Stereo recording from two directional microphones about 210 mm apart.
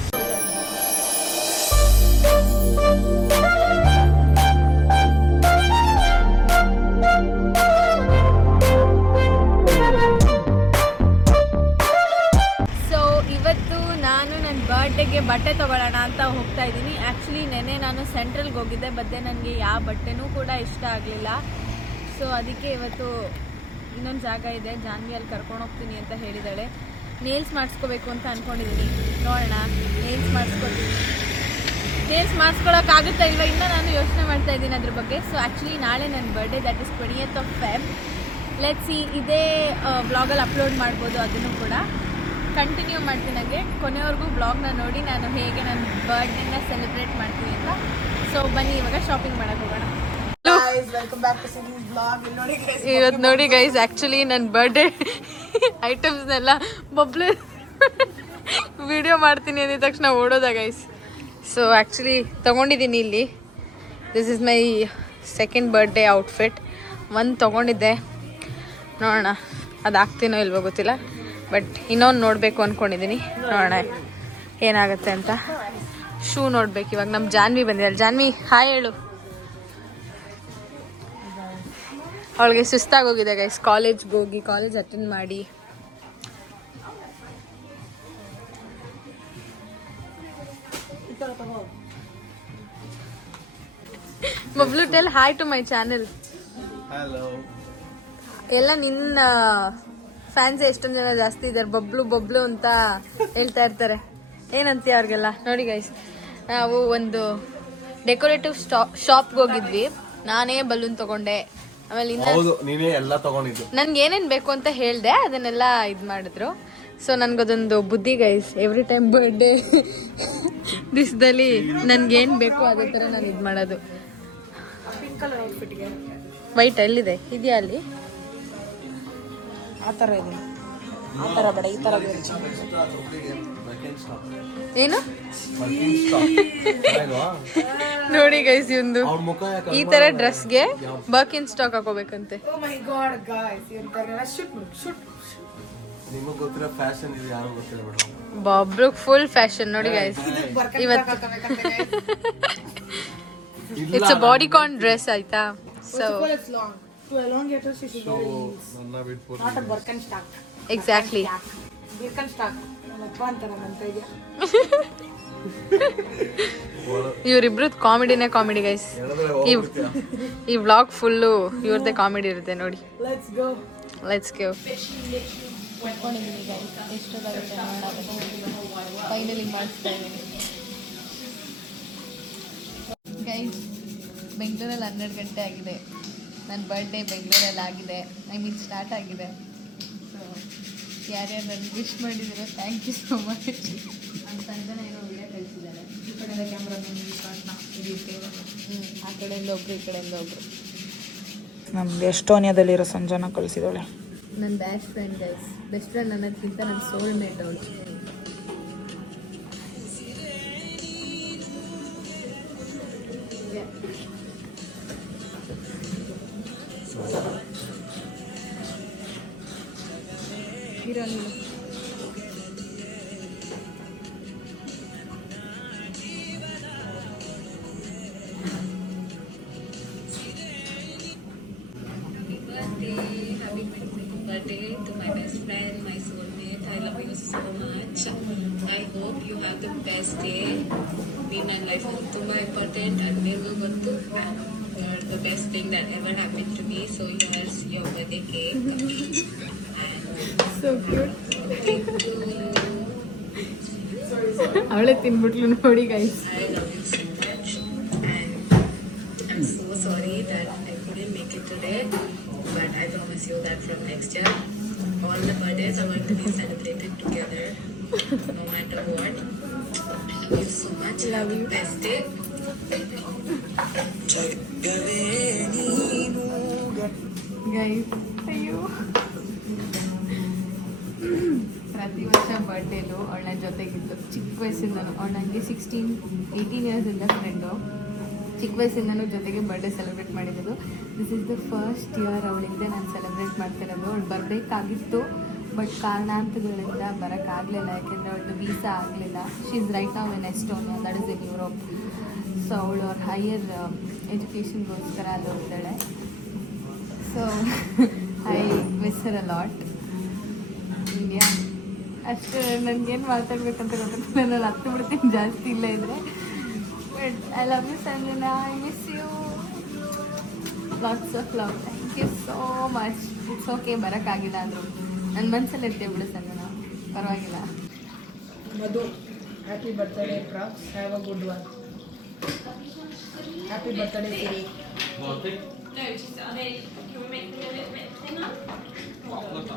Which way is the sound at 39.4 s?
10° right (ahead or behind).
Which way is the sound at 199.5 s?
25° right (ahead or behind).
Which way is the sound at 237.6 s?
30° right (ahead or behind).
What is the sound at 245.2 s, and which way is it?
Speech, 30° right (ahead or behind).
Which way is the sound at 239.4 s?
30° right (ahead or behind).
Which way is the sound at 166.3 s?
Centre (ahead or behind).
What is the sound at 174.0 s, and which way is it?
Speech, centre (ahead or behind).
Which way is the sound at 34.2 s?
5° right (ahead or behind).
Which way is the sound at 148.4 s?
5° right (ahead or behind).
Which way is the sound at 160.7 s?
Centre (ahead or behind).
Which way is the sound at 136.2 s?
5° left (ahead or behind).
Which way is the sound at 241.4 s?
30° right (ahead or behind).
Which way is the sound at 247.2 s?
30° right (ahead or behind).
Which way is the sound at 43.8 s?
10° right (ahead or behind).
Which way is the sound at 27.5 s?
10° right (ahead or behind).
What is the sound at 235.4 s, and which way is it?
Vehicle, 25° right (ahead or behind).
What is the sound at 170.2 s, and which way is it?
Speech, centre (ahead or behind).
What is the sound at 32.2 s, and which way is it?
Speech, 10° right (ahead or behind).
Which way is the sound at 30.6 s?
70° right (ahead or behind).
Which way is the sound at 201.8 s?
Centre (ahead or behind).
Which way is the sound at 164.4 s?
Centre (ahead or behind).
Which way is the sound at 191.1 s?
15° right (ahead or behind).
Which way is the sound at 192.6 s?
15° right (ahead or behind).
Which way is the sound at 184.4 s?
15° right (ahead or behind).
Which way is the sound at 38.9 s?
30° right (ahead or behind).